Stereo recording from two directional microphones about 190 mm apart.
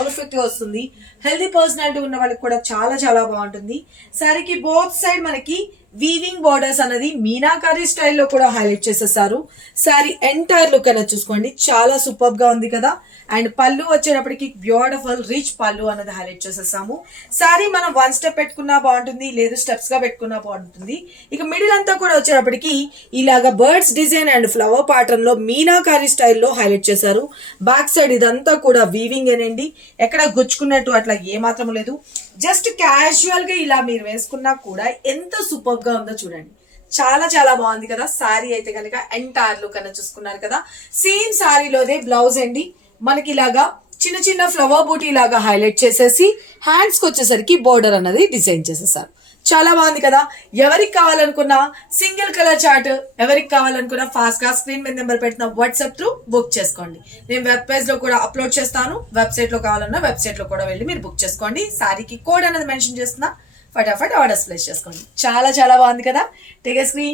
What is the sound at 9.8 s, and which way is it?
A woman's voice, 25° right (ahead or behind).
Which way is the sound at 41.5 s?
10° right (ahead or behind).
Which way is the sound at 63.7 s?
5° right (ahead or behind).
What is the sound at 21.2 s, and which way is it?
A woman's voice, 10° right (ahead or behind).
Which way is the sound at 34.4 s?
5° right (ahead or behind).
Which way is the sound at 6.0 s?
10° right (ahead or behind).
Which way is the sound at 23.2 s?
30° right (ahead or behind).